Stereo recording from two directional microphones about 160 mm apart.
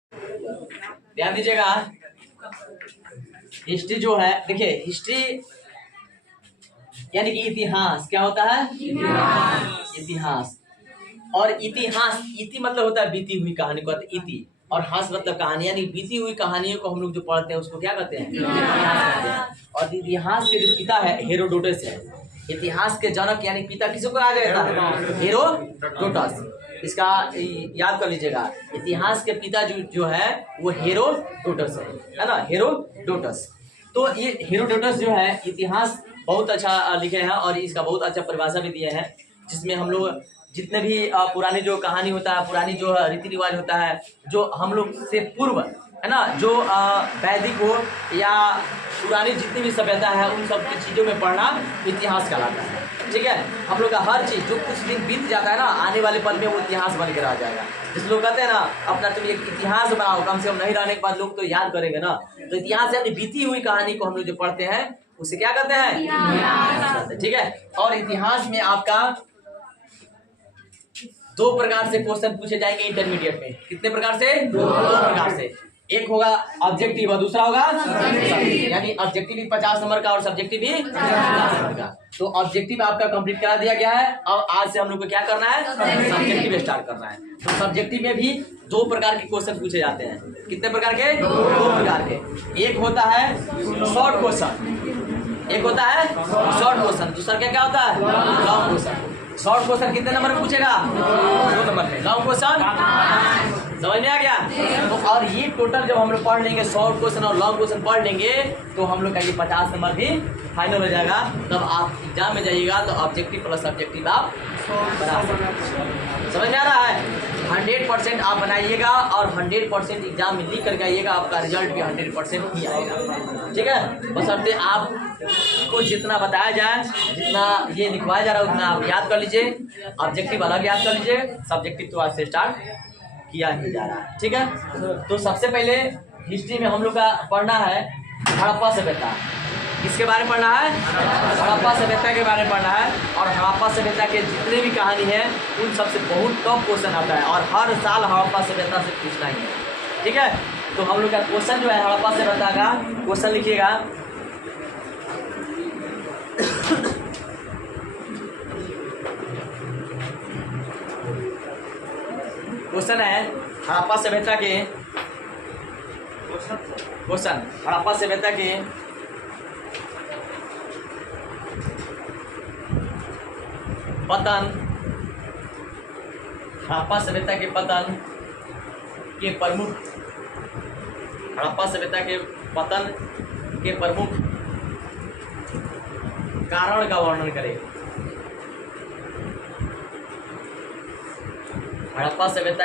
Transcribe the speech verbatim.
ध्यान दीजिएगा, हिस्ट्री जो है, देखिए हिस्ट्री यानी कि इतिहास। क्या होता है? इतिहास। इतिहास। और इतिहास, इति मतलब होता है बीती हुई कहानी को, इति, और हास मतलब कहानी, यानी बीती हुई कहानियों को हम लोग जो पढ़ते हैं उसको क्या कहते हैं? इतिहास। और इतिहास के जो पिता है हेरोडोटस है। इतिहास के जनक यानी पिता किसको कहा जाता है? हेरोडोटस। इसका याद कर लीजिएगा, इतिहास के पिता जो जो है वो हेरोडोटस है, है ना, हेरोडोटस। तो ये हेरोडोटस जो है इतिहास बहुत अच्छा लिखे हैं और इसका बहुत अच्छा परिभाषा भी दिए हैं, जिसमें हम लोग जितने भी पुरानी जो कहानी होता है, पुरानी जो रीति रिवाज होता है, जो हम लोग से पूर्व है ना, जो वैदिक हो या पुरानी जितनी भी सभ्यता है, उन सब की चीज़ों में पढ़ना इतिहास कहलाता है। ठीक है, हम लोग का हर चीज़ जो कुछ दिन बीत जाता है ना, आने वाले पल में वो इतिहास बन के रह जाएगा। जिस लोग कहते हैं ना अपना तुम एक इतिहास बनाओ, कम से कम नहीं रहने के बाद लोग तो याद करेंगे ना। तो इतिहास यानी बीती हुई कहानी को हम लोग जो पढ़ते हैं उसे क्या कहते हैं? ठीक है। और इतिहास में आपका दो प्रकार से क्वेश्चन पूछे जाएंगे इंटरमीडिएट में। कितने प्रकार से? दो प्रकार से। एक होगा ऑब्जेक्टिव और दूसरा होगा सब्जेक्टिव, यानी ऑब्जेक्टिव भी पचास नंबर का और सब्जेक्टिव भी पचास नंबर का। तो ऑब्जेक्टिव आपका कंप्लीट करा दिया गया है और आज से हम लोग को क्या करना है? सब्जेक्टिव स्टार्ट करना है। तो सब्जेक्टिव में भी दो प्रकार के क्वेश्चन पूछे जाते हैं। कितने प्रकार के? दो प्रकार के। एक होता है शॉर्ट क्वेश्चन, एक होता है शॉर्ट क्वेश्चन, दूसरा क्या क्या होता है? Long question. शॉर्ट क्वेश्चन कितने नंबर में पूछेगा? दो नंबर में। लॉन्ग क्वेश्चन समझ में आ गया? तो और ये टोटल जब हम लोग पढ़ लेंगे, शॉर्ट क्वेश्चन और लॉन्ग क्वेश्चन पढ़ लेंगे, तो हम लोग का ये पचास नंबर भी फाइनल हो जाएगा। तब आप एग्जाम में जाइएगा तो ऑब्जेक्टिव प्लस सब्जेक्टिव आप बना सकते। समझ में आ रहा है? हंड्रेड परसेंट आप बनाइएगा और हंड्रेड परसेंट एग्जाम में लिख करके आइएगा, आपका रिजल्ट भी हंड्रेड परसेंट ही आएगा। ठीक है, बशर्ते आपको जितना बताया जाए, जितना ये लिखवाया जा रहा है उतना आप याद कर लीजिए। ऑब्जेक्टिव अलग याद कर लीजिए, सब्जेक्टिव तो आज से स्टार्ट किया ही जा रहा है। ठीक है, तो सबसे पहले हिस्ट्री में हम लोग का पढ़ना है हड़प्पा सभ्यता। किसके बारे में पढ़ना है? हड़प्पा सभ्यता के बारे में पढ़ना है। और हड़प्पा सभ्यता के जितने भी कहानी है उन सबसे बहुत टॉप क्वेश्चन आता है और हर साल हड़प्पा सभ्यता से पूछना ही है। ठीक है, तो हम लोग का क्वेश्चन जो है हड़प्पा सभ्यता का क्वेश्चन लिखिएगा। क्वेश्चन है हड़प्पा सभ्यता के क्वेश्चन हड़प्पा सभ्यता के पतन हड़प्पा सभ्यता के पतन के प्रमुख हड़प्पा सभ्यता के पतन के प्रमुख कारण का वर्णन करें। हड़प्पा सभ्यता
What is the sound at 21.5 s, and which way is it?
Speech, 35° right (ahead or behind).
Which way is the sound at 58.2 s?
25° right (ahead or behind).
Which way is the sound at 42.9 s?
5° right (ahead or behind).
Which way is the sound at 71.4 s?
30° right (ahead or behind).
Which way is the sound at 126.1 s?
10° right (ahead or behind).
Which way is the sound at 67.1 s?
30° right (ahead or behind).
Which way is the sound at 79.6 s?
25° right (ahead or behind).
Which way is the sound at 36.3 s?
30° right (ahead or behind).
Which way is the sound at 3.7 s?
30° right (ahead or behind).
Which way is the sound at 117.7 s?
20° right (ahead or behind).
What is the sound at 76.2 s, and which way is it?
Speech, 30° right (ahead or behind).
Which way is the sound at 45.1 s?
10° right (ahead or behind).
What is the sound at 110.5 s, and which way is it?
A man's voice, 20° right (ahead or behind).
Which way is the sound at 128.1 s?
Centre (ahead or behind).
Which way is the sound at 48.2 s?
25° right (ahead or behind).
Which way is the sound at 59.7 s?
20° right (ahead or behind).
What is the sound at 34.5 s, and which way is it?
Speech, 30° right (ahead or behind).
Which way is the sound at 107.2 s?
30° right (ahead or behind).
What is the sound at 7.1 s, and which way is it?
A woman's voice, 35° right (ahead or behind).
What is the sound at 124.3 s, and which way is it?
A man's voice, 30° right (ahead or behind).